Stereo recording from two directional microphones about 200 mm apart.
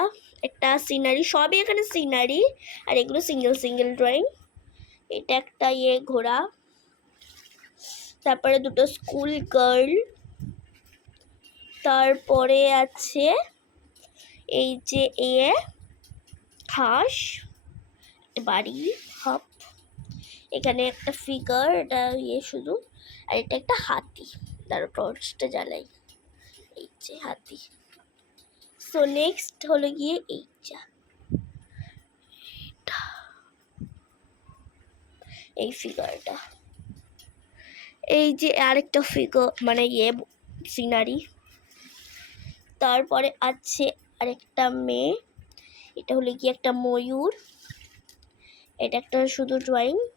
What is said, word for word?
একটা সিনারি, সবই এখানে সিনারি, আর এগুলো সিঙ্গেল সিঙ্গেল ড্রয়িং। এটা একটা ইয়ে ঘোড়া, তারপরে দুটো স্কুল গার্ল, তারপরে আছে এই যে এ হাঁস, বাড়ি হাফ, এখানে একটা ফিগার, এটা ইয়ে শুধু, আর এটা একটা হাতি। তার টর্চটা জ্বালাই, এই যে হাতি। সো নেক্সট হলো গিয়ে এইটা, এই ফিগারটা, এই যে আরেকটা ফিগার মানে ইয়ে সিনারি। তারপরে আছে আরেকটা মেয়ে, এটা হলো গিয়ে একটা ময়ূর, এটা একটা শুধু ড্রয়িং,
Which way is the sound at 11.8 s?
30° left (ahead or behind).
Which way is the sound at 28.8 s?
30° left (ahead or behind).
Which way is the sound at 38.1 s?
50° left (ahead or behind).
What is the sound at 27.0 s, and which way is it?
A child's voice, 25° left (ahead or behind).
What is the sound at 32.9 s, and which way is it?
Whispering, 60° left (ahead or behind).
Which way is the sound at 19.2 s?
35° left (ahead or behind).